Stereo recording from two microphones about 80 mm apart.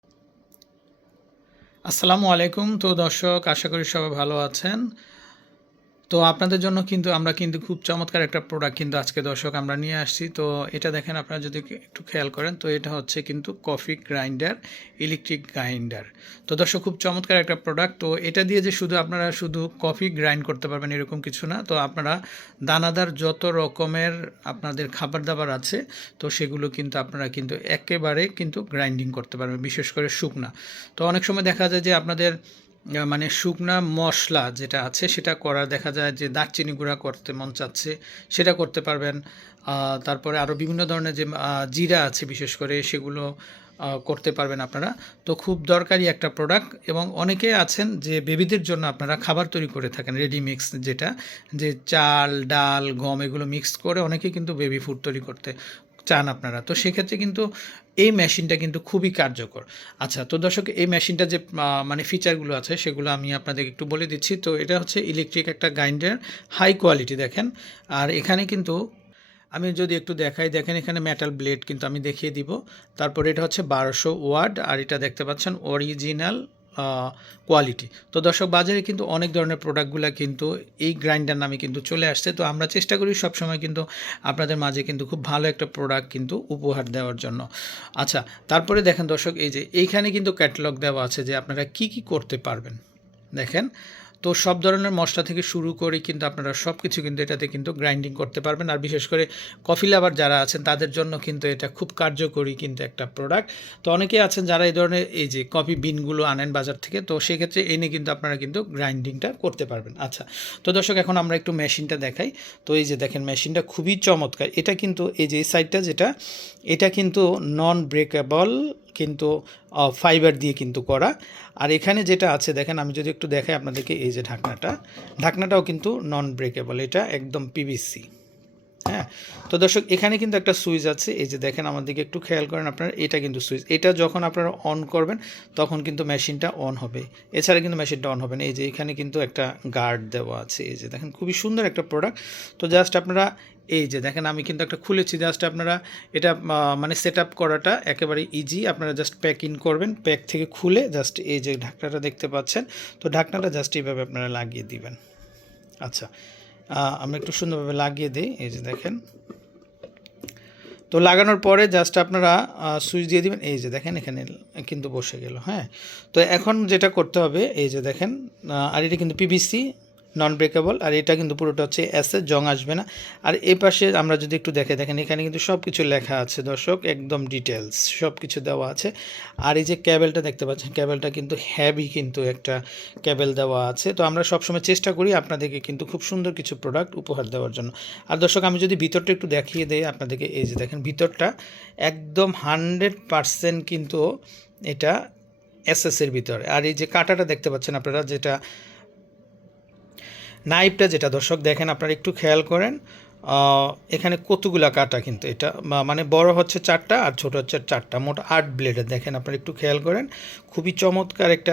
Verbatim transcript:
আসসালামু আলাইকুম। তো দর্শক, আশা করি সবাই ভালো আছেন। তো আপনাদের জন্য কিন্তু আমরা কিন্তু খুব চমৎকার একটা প্রোডাক্ট কিন্তু আজকে দর্শক আমরা নিয়ে আসছি। তো এটা দেখেন, আপনারা যদি একটু খেয়াল করেন, তো এটা হচ্ছে কিন্তু কফি গ্রাইন্ডার, ইলেকট্রিক গ্রাইন্ডার। তো দর্শক, খুব চমৎকার একটা প্রোডাক্ট। তো এটা দিয়ে যে শুধু আপনারা শুধু কফি গ্রাইন্ড করতে পারবেন এরকম কিছু না, তো আপনারা দানাদার যত রকমের আপনাদের খাবার দাবার আছে, তো সেগুলো কিন্তু আপনারা কিন্তু একেবারে কিন্তু গ্রাইন্ডিং করতে পারবেন, বিশেষ করে শুকনা। তো অনেক সময় দেখা যায় যে আপনাদের মানে শুকনা মশলা যেটা আছে সেটা করার দেখা যায় যে দারচিনি গুঁড়া করতে মন চাচ্ছে, সেটা করতে পারবেন। তারপরে আরও বিভিন্ন ধরনের যে জিরা আছে বিশেষ করে, সেগুলো করতে পারবেন আপনারা। তো খুব দরকারি একটা প্রোডাক্ট। এবং অনেকে আছেন যে বেবিদের জন্য আপনারা খাবার তৈরি করে থাকেন, রেডি মিক্স, যেটা যে চাল ডাল গম এগুলো মিক্স করে অনেকে কিন্তু বেবি ফুড তৈরি করতে চান আপনারা। তো সেক্ষেত্রে কিন্তু এই মেশিনটা কিন্তু খুবই কার্যকর। আচ্ছা, তো দর্শক, এই মেশিনটা যে মানে ফিচারগুলো আছে সেগুলো আমি আপনাদের একটু বলে দিচ্ছি। তো এটা হচ্ছে ইলেকট্রিক একটা গ্রাইন্ডার, হাই কোয়ালিটি দেখেন। আর এখানে কিন্তু আমি যদি একটু দেখাই, দেখেন এখানে মেটাল ব্লেড কিন্তু আমি দেখিয়ে দিব। তারপরে এটা হচ্ছে বারোশো ওয়াট, আর এটা দেখতে পাচ্ছেন অরিজিনাল কোয়ালিটি। তো দর্শক, বাজারে কিন্তু অনেক ধরনের প্রোডাক্টগুলো কিন্তু এই গ্রাইন্ডার নামে কিন্তু চলে আসছে। তো আমরা চেষ্টা করি সবসময় কিন্তু আপনাদের মাঝে কিন্তু খুব ভালো একটা প্রোডাক্ট কিন্তু উপহার দেওয়ার জন্য। আচ্ছা, তারপরে দেখেন দর্শক, এই যে এইখানে কিন্তু ক্যাটালগ দেওয়া আছে যে আপনারা কি কি করতে পারবেন দেখেন। তো সব ধরনের মশলা থেকে শুরু করে কিন্তু আপনারা সব কিছু কিন্তু এটাতে কিন্তু গ্রাইন্ডিং করতে পারবেন। আর বিশেষ করে কফি লাভার যারা আছেন তাদের জন্য কিন্তু এটা খুব কার্যকরী কিন্তু একটা প্রোডাক্ট। তো অনেকে আছেন যারা এই ধরনের এই যে কফি বিনগুলো আনেন বাজার থেকে, তো সেক্ষেত্রে এনে কিন্তু আপনারা কিন্তু গ্রাইন্ডিংটা করতে পারবেন। আচ্ছা, তো দর্শক, এখন আমরা একটু মেশিনটা দেখাই। তো এই যে দেখেন, মেশিনটা খুবই চমৎকার। এটা কিন্তু এই যে এই সাইডটা যেটা, এটা কিন্তু নন ব্রেকেবল কিন্তু ফাইবার দিয়ে কিন্তু করা। আর এখানে যেটা আছে দেখেন, আমি যদি একটু দেখাই আপনাদেরকে, এই যে ঢাকনাটা, ঢাকনাটাও কিন্তু নন ব্রেকেবল, এটা একদম পিভিসি। হ্যাঁ, তো দর্শক, এখানে কিন্তু একটা সুইচ আছে, এই যে দেখেন, আমাদেরকে একটু খেয়াল করেন আপনারা, এটা কিন্তু সুইচ, এটা যখন আপনারা অন করবেন তখন কিন্তু মেশিনটা অন হবে, এছাড়া কিন্তু মেশিনটা অন হবে না। এই যে এখানে কিন্তু একটা গার্ড দেওয়া আছে, এই যে দেখেন, খুবই সুন্দর একটা প্রোডাক্ট। তো জাস্ট আপনারা এই যে দেখেন, আমি কিন্তু একটা খুলেছি, জাস্ট আপনারা এটা মানে সেট আপ করাটা একেবারে ইজি। আপনারা জাস্ট প্যাক ইন করবেন, প্যাক থেকে খুলে জাস্ট এই যে ঢাকনাটা দেখতে পাচ্ছেন, তো ঢাকনাটা জাস্ট এইভাবে আপনারা লাগিয়ে দিবেন। আচ্ছা, আমরা একটু সুন্দরভাবে লাগিয়ে দিই, এই যে দেখেন। তো লাগানোর পরে জাস্ট আপনারা সুইচ দিয়ে দিবেন, এই যে দেখেন এখানে কিন্তু বসে গেল। হ্যাঁ, তো এখন যেটা করতে হবে, এই যে দেখেন, আর এটা কিন্তু পিভিসি নন ব্রেকেবল, আর এটা কিন্তু পুরোটা হচ্ছে এসে, জং আসবে না। আর এই পাশে আমরা যদি একটু দেখে দেখেন, এখানে কিন্তু সব কিছু লেখা আছে দর্শক, একদম ডিটেলস সব কিছু দেওয়া আছে। আর এই যে ক্যাবেলটা দেখতে পাচ্ছেন, ক্যাবেলটা কিন্তু হেভি কিন্তু একটা ক্যাবেল দেওয়া আছে। তো আমরা সবসময় চেষ্টা করি আপনাদেরকে কিন্তু খুব সুন্দর কিছু প্রোডাক্ট উপহার দেওয়ার জন্য। আর দর্শক, আমি যদি ভিতরটা একটু দেখিয়ে দেই আপনাদেরকে, এই যে দেখেন, ভিতরটা একদম হান্ড্রেড পারসেন্ট কিন্তু এটা এসএসের ভিতরে। আর এই যে কাঁটাটা দেখতে পাচ্ছেন আপনারা, যেটা নাইফটা যেটা দর্শক দেখেন, আপনারা একটু খেয়াল করেন, এখানে কতগুলা কাটা কিন্তু, এটা মানে বড় হচ্ছে চারটা আর ছোট হচ্ছে চারটা, মোট আট ব্লেডের। দেখেন আপনারা একটু খেয়াল করেন, খুবই চমৎকার একটা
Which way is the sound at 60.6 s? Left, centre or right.
Left.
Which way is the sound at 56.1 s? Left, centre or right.
Left.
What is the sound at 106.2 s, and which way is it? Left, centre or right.
Speech, left.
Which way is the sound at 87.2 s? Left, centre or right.
Left.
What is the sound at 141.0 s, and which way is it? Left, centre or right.
Speech, left.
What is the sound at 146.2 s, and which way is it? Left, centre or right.
Speech, left.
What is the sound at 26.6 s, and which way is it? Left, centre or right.
A man's voice, left.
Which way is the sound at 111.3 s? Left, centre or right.
Left.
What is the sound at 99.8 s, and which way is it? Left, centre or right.
Speech, left.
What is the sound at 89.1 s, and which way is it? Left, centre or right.
Speech, left.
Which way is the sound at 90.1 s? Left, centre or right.
Left.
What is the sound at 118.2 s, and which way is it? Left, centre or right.
Speech, left.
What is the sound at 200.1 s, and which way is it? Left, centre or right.
Speech, left.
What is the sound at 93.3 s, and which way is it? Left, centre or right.
Speech, left.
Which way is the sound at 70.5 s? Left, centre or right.
Left.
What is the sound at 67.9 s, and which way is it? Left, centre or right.
Speech, left.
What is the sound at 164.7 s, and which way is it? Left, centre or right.
Speech, left.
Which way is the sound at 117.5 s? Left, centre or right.
Left.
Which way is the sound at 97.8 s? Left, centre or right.
Left.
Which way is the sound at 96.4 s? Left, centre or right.
Left.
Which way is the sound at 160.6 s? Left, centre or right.
Left.